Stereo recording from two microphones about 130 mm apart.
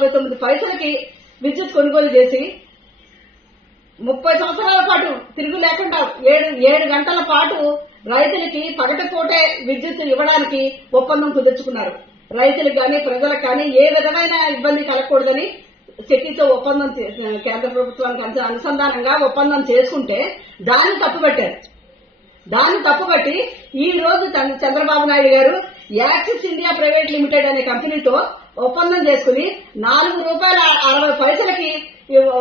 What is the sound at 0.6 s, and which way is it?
A woman's voice, 45° right (ahead or behind).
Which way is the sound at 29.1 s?
45° right (ahead or behind).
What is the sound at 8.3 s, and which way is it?
A woman's voice, 40° right (ahead or behind).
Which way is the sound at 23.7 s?
50° right (ahead or behind).